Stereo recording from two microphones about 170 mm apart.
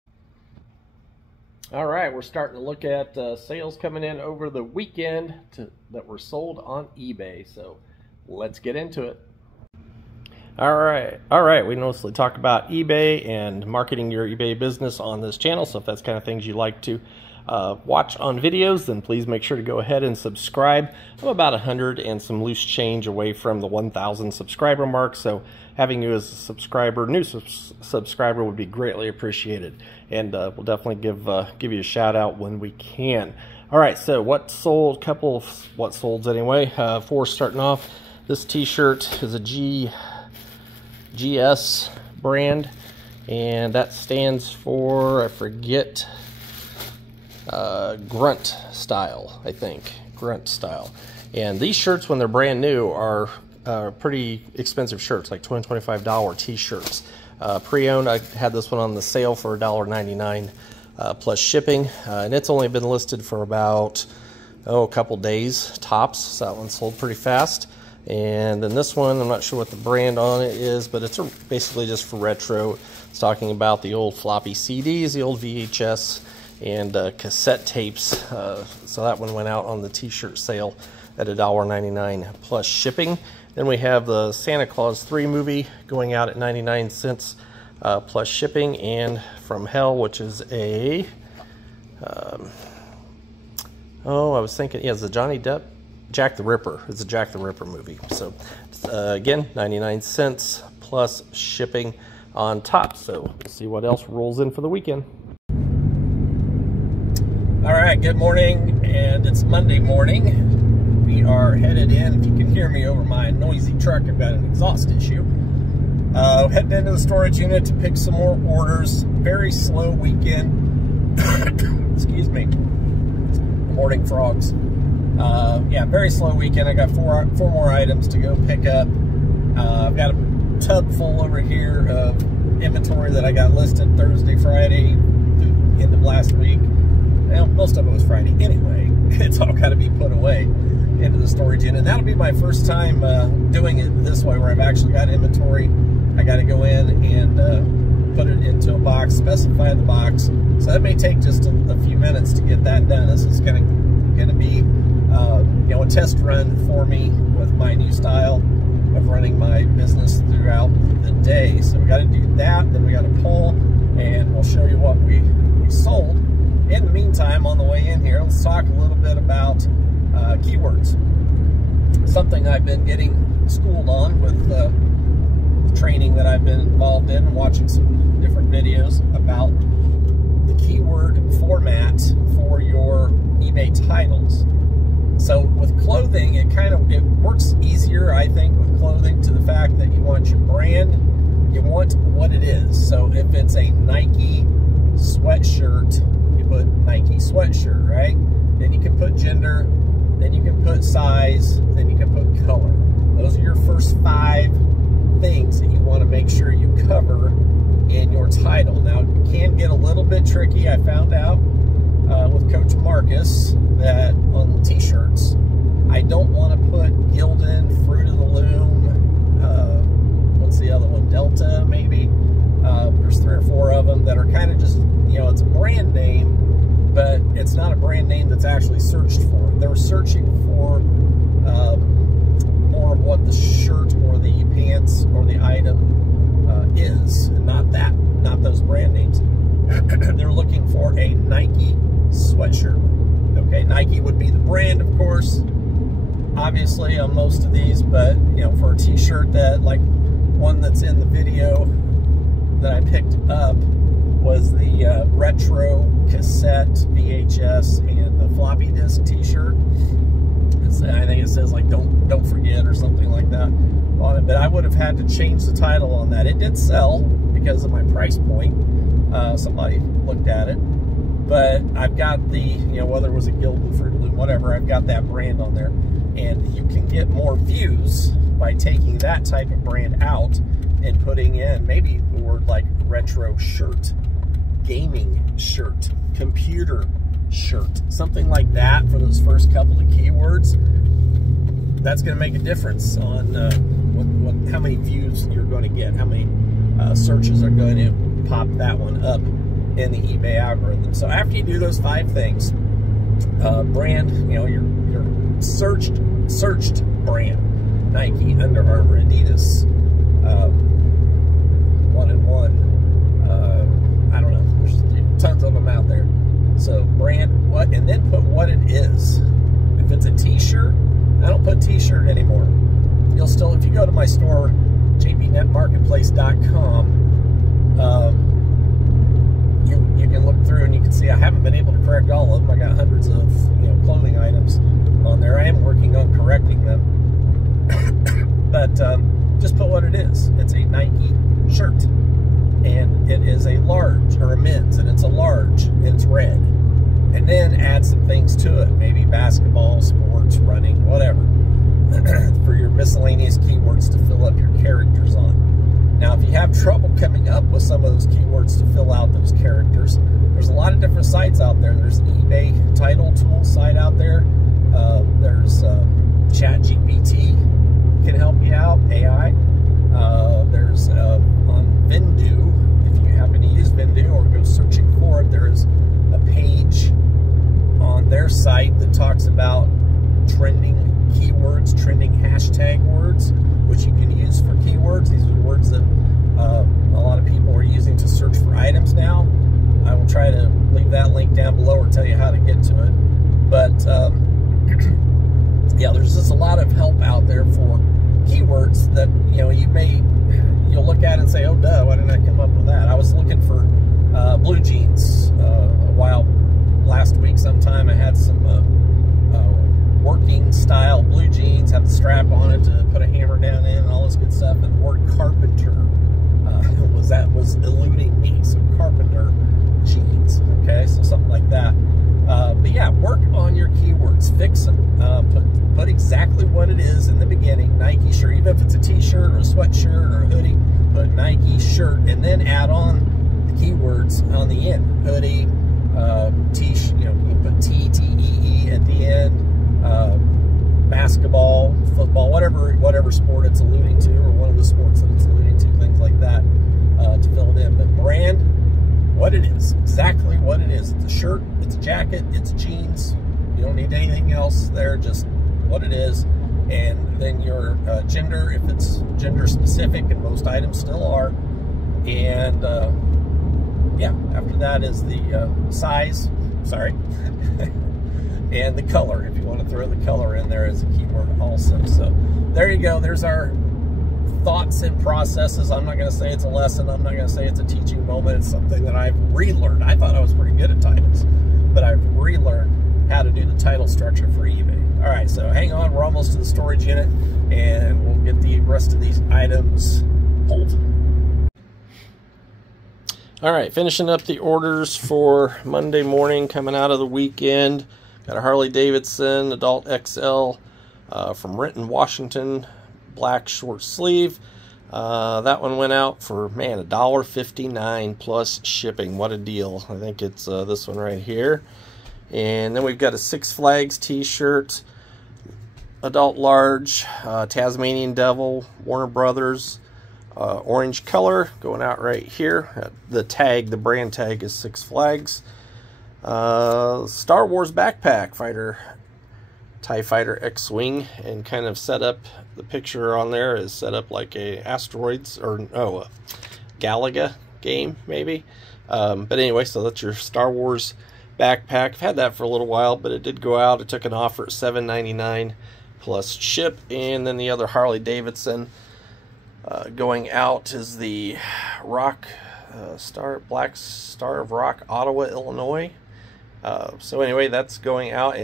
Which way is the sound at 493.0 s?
5° left (ahead or behind).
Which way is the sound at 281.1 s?
15° left (ahead or behind).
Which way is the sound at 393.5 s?
20° left (ahead or behind).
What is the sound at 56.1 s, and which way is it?
Speech, 5° right (ahead or behind).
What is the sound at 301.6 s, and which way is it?
Speech, 20° left (ahead or behind).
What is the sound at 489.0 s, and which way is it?
Speech, 15° left (ahead or behind).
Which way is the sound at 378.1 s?
15° left (ahead or behind).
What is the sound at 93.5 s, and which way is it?
Speech, 15° left (ahead or behind).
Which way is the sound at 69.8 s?
10° left (ahead or behind).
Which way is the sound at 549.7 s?
5° right (ahead or behind).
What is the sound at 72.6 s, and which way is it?
Speech, 10° left (ahead or behind).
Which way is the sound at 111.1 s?
20° left (ahead or behind).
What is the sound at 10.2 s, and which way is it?
Speech, 10° left (ahead or behind).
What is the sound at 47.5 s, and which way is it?
Speech, 15° left (ahead or behind).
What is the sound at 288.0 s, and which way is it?
Speech, 15° left (ahead or behind).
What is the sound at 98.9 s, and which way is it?
Speech, 10° left (ahead or behind).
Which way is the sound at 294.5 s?
15° left (ahead or behind).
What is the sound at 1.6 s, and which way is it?
Speech, centre (ahead or behind).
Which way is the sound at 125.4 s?
20° left (ahead or behind).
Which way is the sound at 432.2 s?
20° left (ahead or behind).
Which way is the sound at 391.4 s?
20° left (ahead or behind).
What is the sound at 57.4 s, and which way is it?
Speech, 5° left (ahead or behind).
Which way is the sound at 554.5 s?
20° right (ahead or behind).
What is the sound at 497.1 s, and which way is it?
Speech, 15° left (ahead or behind).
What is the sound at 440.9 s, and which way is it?
Speech, 20° left (ahead or behind).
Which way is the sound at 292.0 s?
20° left (ahead or behind).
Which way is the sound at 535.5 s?
Centre (ahead or behind).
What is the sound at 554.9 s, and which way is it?
Speech, 5° right (ahead or behind).